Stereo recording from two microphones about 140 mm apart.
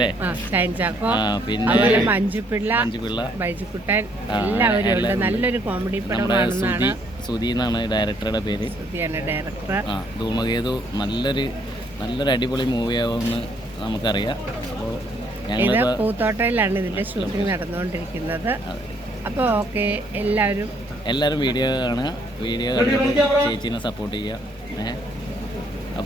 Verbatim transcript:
പിന്നെ മഞ്ജുപിള്ള ബൈജുക്കുട്ടൻ എല്ലാവരും ഉണ്ട്. നല്ലൊരു കോമഡി പടമാണ്. സുധി എന്നാണ് ഡയറക്ടറുടെ പേര്. സുധിയാണ് ഡയറക്ടർ. ആ ധൂമകേതു നല്ലൊരു നല്ലൊരു അടിപൊളി മൂവിയാവുമെന്ന് നമുക്കറിയാം. അപ്പോൾ ഇത് പൂത്തോട്ടയിലാണ് ഇതിന്റെ ഷൂട്ടിംഗ് നടന്നുകൊണ്ടിരിക്കുന്നത്. അപ്പോൾ ഓക്കെ, എല്ലാവരും എല്ലാവരും വീഡിയോ കാണുക, വീഡിയോ കണ്ടിട്ട് ചേച്ചീനെ സപ്പോർട്ട് ചെയ്യുക.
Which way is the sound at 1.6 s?
10° right (ahead or behind).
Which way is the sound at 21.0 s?
30° left (ahead or behind).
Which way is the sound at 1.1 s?
30° left (ahead or behind).